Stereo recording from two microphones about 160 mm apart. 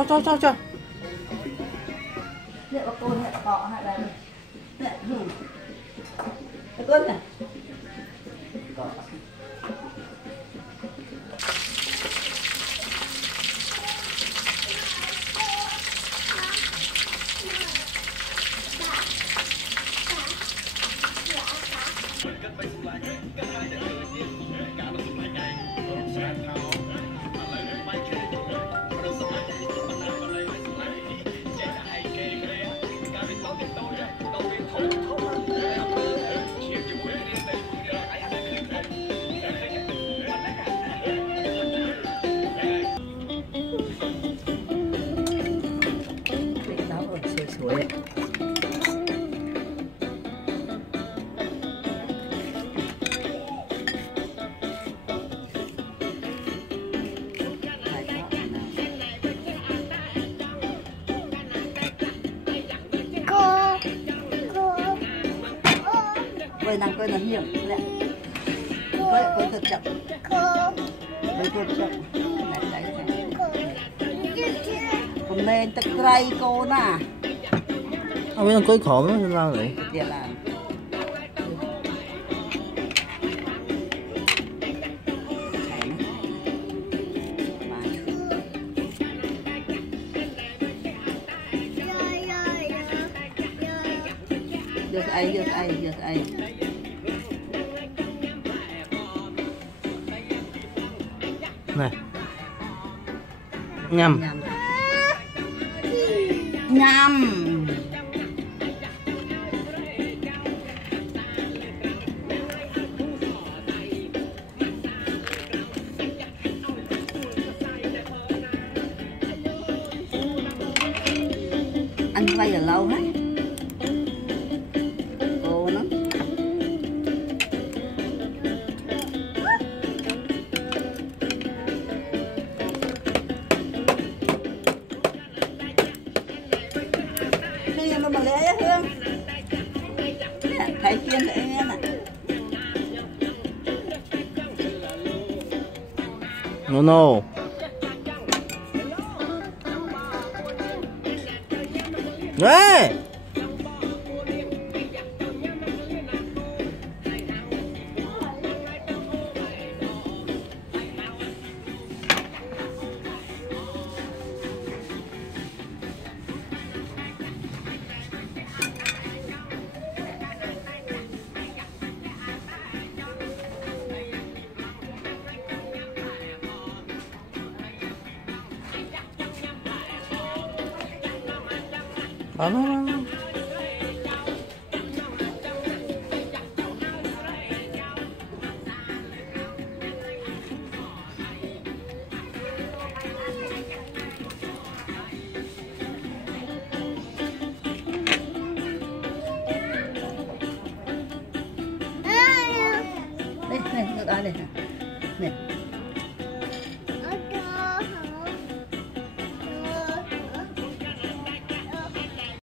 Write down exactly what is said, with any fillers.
cho cho cho nhẹ vào côn nhẹ cọ hay là nhẹ cái côn này coi nàng coi nàng nhiều nè coi coi thật chậm coi thật chậm này đấy hôm nay tật cây cô nè ông ấy đang coi khổ nó sao vậy vậy là giật ai giật ai giật ai này nhầm nhầm anh quay ở lâu hết thấy chiên để nghe nè no no ê đó đó đó đây này ngược ai đây này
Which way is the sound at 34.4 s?
30° left (ahead or behind).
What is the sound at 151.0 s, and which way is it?
Music, 35° left (ahead or behind).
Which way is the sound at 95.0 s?
70° right (ahead or behind).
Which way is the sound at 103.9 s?
5° right (ahead or behind).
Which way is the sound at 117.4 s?
45° left (ahead or behind).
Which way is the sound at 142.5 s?
50° left (ahead or behind).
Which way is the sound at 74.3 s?
60° right (ahead or behind).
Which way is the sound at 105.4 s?
30° left (ahead or behind).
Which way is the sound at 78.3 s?
25° right (ahead or behind).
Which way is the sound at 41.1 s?
40° left (ahead or behind).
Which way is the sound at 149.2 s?
15° left (ahead or behind).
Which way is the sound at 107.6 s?
40° left (ahead or behind).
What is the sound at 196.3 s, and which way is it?
Music, 25° left (ahead or behind).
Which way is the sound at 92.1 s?
65° right (ahead or behind).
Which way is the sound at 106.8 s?
85° right.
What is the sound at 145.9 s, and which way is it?
Music, 20° left (ahead or behind).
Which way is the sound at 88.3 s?
35° left (ahead or behind).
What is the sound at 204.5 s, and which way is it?
Music, 35° left (ahead or behind).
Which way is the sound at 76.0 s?
90° right.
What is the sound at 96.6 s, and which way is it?
Music, 35° left (ahead or behind).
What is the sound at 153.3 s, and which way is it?
Music, 35° left (ahead or behind).